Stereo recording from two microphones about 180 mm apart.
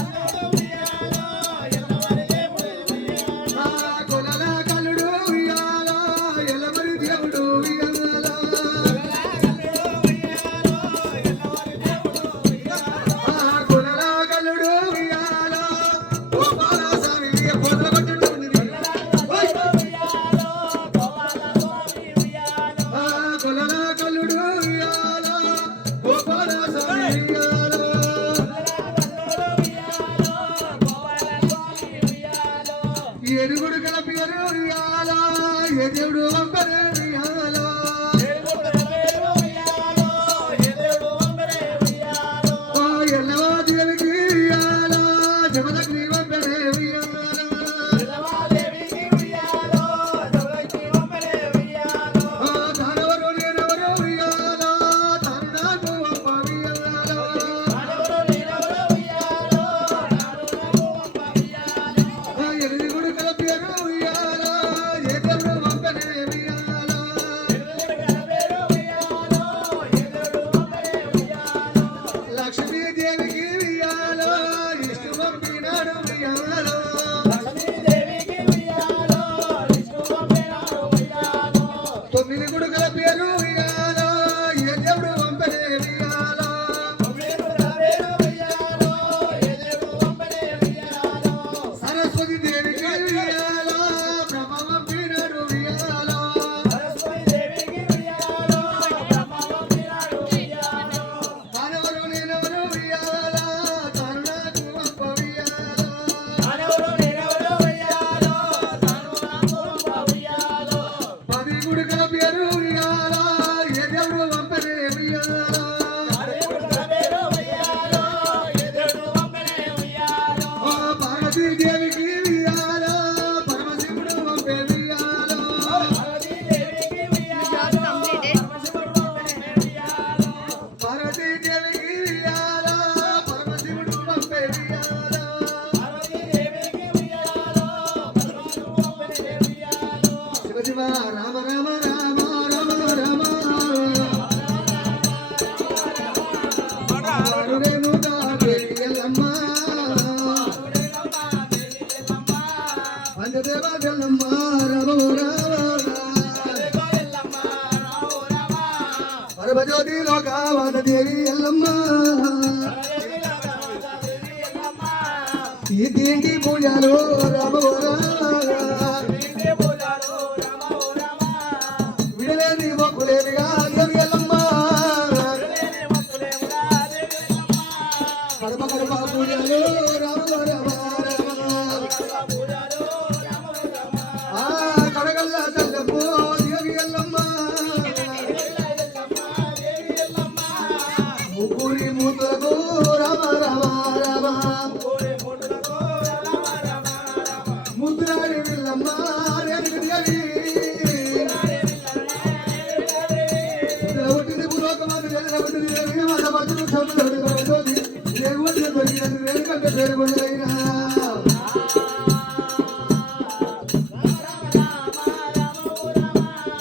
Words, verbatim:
ఎరుగుడు కలిపియరు ఉయ్యాల ఏ దేవుడు వంపరే ఉయ్యాల ఎరుగుడు కలిపియరు ఉయ్యాల ఏ దేవుడు వంపరే ఉయ్యాల ఓ ఎల్లవాదేవికి ఉయ్యాల జమదగ్ని వంపరే ఉయ్యాల ఎల్లవాదేవికి ఉయ్యాల జమదగ్ని వంపరే ఉయ్యాల ఓ ధానవరు నేనవరు ఉయ్యాల ధాననాకు వంప ఉయ్యాల ధానవరు నేనవరు ఉయ్యాల ధాననాకు వంప ఉయ్యాల ఓ ఎరుగుడు తొమ్మిది గుడుగుల పేరు ఉయ్యాల ఏ దేవుడు వంపరే ఉయ్యాల తొమ్మిది గుడుగుల పేరు ఉయ్యాల ఏ దేవుడు వంపరే ఉయ్యాల సరస్వతి దేవికి ఉయ్యాల బ్రహ్మ వంపినాడు ఉయ్యాల సరస్వతి దేవికి ఉయ్యాల బ్రహ్మ వంపినాడు ఉయ్యాల తానవరు నేనవరు ఉయ్యాల తాననాకు వంప ఉయ్యాల తానవరు నేనవరు ఉయ్యాల తాననాకు వంప ఉయ్యాల పది గుడుగుల పేరు ఉయ్యాల ఏ దేవుడు వంపరే ఉయ్యాల పది గుడుగుల పేరు ఉయ్యాల ఏ దేవుడు వంపరే ఉయ్యాల ఓ పార్వతీ దేవికి ఉయ్యాల పరమశివుడు వంపే ఉయ్యాల పార్వతీ దేవికి ఉయ్యాల పరమశివుడు వంపే ఉయ్యాల పార్వతీ దేవికి ఉయ్యాల పరమశివుడు వంపే ఉయ్యాల పార్వతీ దేవికి ఉయ్యాల పరమశివుడు వంపే ఉయ్యాల శివ శివ రామ రామ రామ రామ రామ రేణుకా దేవి ఎల్లమ్మ పంచదేవ ఎల్లమ్మ రామ రామ పరమజ్యోతి లోకావాద దేవి ఎల్లమ్మ ఈ దీంటి పూజలు రామ విడలేని మొక్కులేవిగా దేవి ఎల్లమ్మ కడప కడప పూజలు రామ రామ ఆ కడగల్ల తల్లపు దేవి ఎల్లమ్మ ముగ్గురి మూతులకు రామ రామ రామ ముద్రాడి విల్లమ్మ రేణుక దేవి ద్రౌపది పురోగమన ద్రౌపది దేవి మన మధుర సముద్రుడు ద్రౌపది దేవుడి దొరికిన రేణుకంటే పేరు పొందైనా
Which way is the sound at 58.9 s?
20° right (ahead or behind).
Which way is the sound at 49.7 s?
20° right (ahead or behind).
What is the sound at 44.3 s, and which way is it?
Music, 65° right (ahead or behind).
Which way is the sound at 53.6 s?
25° right (ahead or behind).